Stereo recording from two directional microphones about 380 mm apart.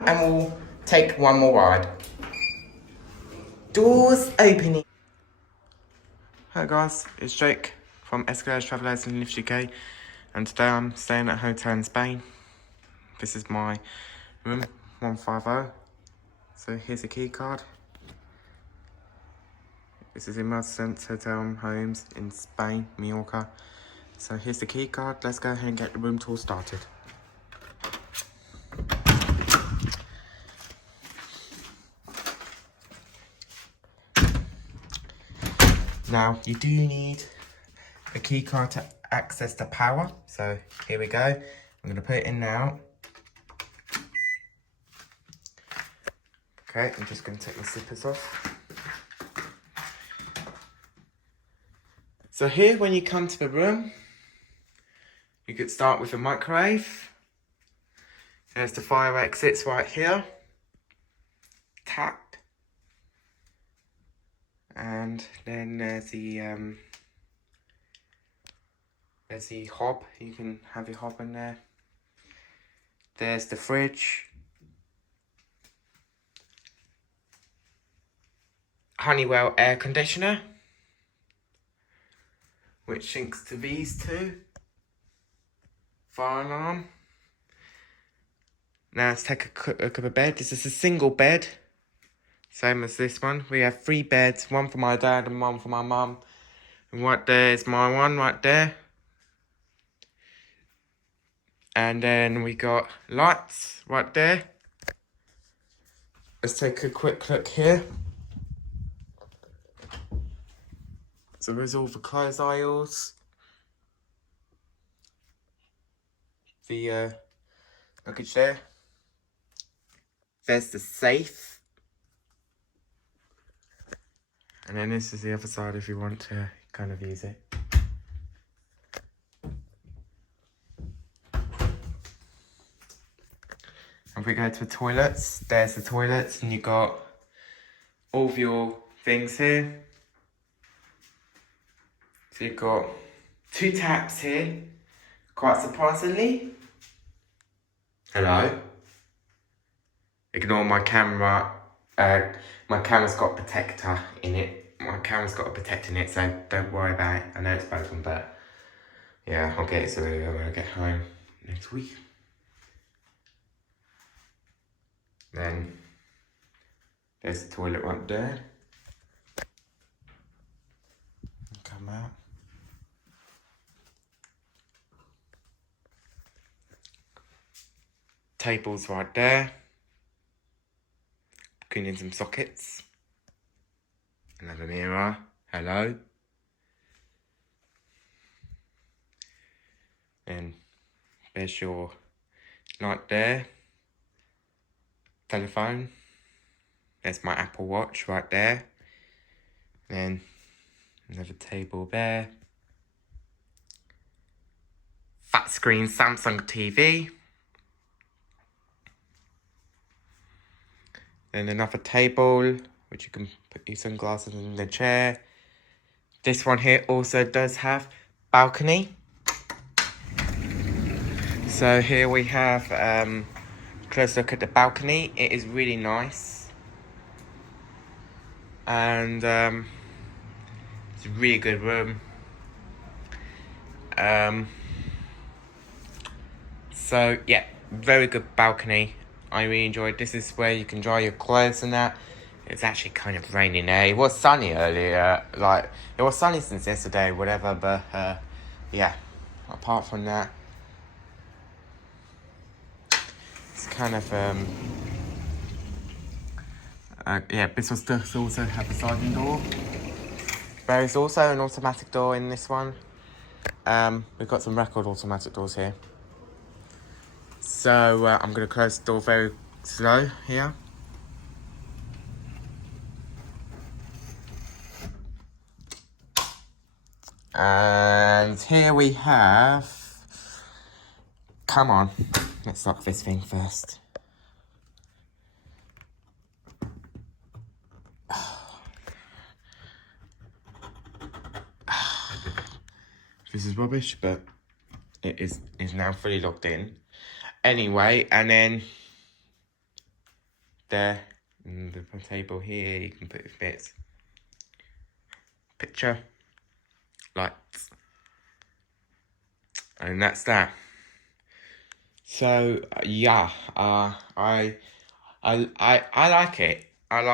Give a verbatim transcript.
and we'll take one more ride. Doors opening. Hi guys, it's Jake from Escalators Travelers and Lifts U K, and today I'm staying at a hotel in Spain. This is my room, one fifty. So here's a key card. This is in Mercedes Hotel Homes in Spain, Mallorca. So here's the key card. Let's go ahead and get the room tour started. Now, you do need a key card to access the power. So here we go. I'm going to put it in now. Okay, I'm just going to take the zippers off. So here, when you come to the room, you could start with a microwave. There's the fire exits right here. Tap. And then there's the um, there's the hob. You can have your hob in there. There's the fridge. Honeywell air conditioner, which syncs to these two. Fire alarm. Now let's take a look at the bed. This is a single bed. Same as this one. We have three beds, one for my dad and one for my mum. And right there is my one, right there. And then we got lights right there. Let's take a quick look here. So there's all the clothes aisles. The uh, luggage there. There's the safe. And then this is the other side if you want to kind of use it. If we go to the toilets, there's the toilets, and you got all of your things here. So you've got two taps here, quite surprisingly. Hello. Ignore my camera. Uh, my camera's got a protector in it. My camera's got a protector in it, so don't worry about it. I know it's broken, but yeah, I'll get it sorted when I get home next week. Then there's the toilet right there. Come out. Tables right there. Putting in some sockets. Another mirror. Hello. And there's your light there. Telephone. There's my Apple Watch right there. Then another table there. Fat screen Samsung T V. Then another table, which you can put your sunglasses in the chair. This one here also does have balcony. So here we have um, a close look at the balcony. It is really nice. And um, it's a really good room. Um, so yeah, very good balcony. I really enjoyed. This is where you can dry your clothes and that. It's actually kind of raining there. It was sunny earlier, like it was sunny since yesterday, whatever. But uh, yeah, apart from that, it's kind of um. Uh, yeah, this was does also have a sliding door. There is also an automatic door in this one. Um, we've got some record automatic doors here. So uh, I'm going to close the door very slow here. And here we have, come on, let's lock this thing first. This is rubbish, but it is, is now fully locked in. Anyway, and then there, the table here, you can put bits. Picture, lights, and that's that. So uh, yeah, uh, I, I, I, I like it. I like.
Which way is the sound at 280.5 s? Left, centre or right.
Centre.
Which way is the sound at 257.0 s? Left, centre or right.
Centre.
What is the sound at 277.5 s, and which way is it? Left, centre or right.
Speech, left.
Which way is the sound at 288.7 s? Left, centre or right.
Centre.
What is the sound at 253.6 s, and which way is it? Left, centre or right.
Speech, centre.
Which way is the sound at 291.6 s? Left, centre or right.
Centre.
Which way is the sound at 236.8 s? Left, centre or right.
Centre.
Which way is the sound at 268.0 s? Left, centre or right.
Centre.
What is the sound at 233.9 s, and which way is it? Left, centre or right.
Speech, centre.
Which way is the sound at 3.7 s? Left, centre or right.
Centre.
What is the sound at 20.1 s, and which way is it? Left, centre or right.
Speech, centre.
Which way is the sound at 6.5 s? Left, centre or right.
Centre.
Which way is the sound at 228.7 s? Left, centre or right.
Centre.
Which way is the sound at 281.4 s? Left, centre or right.
Centre.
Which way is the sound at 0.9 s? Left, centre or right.
Centre.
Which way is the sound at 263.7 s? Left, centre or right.
Left.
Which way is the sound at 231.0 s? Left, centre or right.
Centre.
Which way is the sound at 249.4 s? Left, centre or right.
Centre.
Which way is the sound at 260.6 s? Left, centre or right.
Centre.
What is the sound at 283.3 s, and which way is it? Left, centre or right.
Speech, centre.